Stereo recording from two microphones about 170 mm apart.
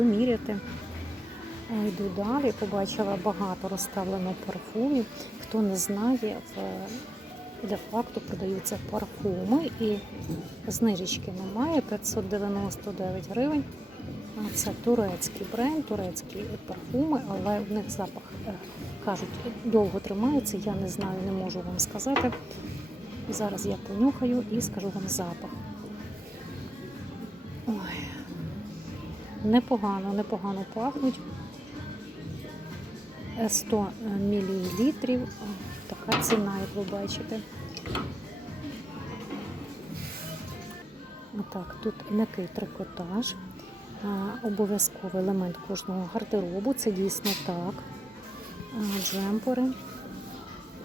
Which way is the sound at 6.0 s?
15° right (ahead or behind).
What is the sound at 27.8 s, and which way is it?
Music, 20° right (ahead or behind).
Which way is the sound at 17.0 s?
10° right (ahead or behind).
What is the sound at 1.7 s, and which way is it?
Speech, 10° right (ahead or behind).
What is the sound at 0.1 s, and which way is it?
Speech, 15° right (ahead or behind).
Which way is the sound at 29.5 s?
10° right (ahead or behind).